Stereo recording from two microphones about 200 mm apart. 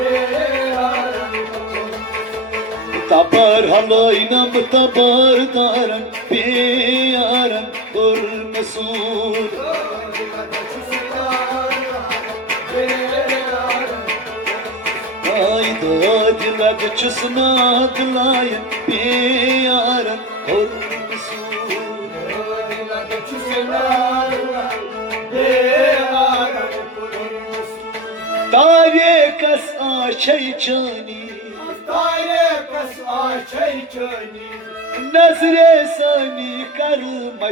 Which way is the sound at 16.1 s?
35° right (ahead or behind).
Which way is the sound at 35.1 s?
35° right (ahead or behind).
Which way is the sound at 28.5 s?
35° right (ahead or behind).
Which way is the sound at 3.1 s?
35° right (ahead or behind).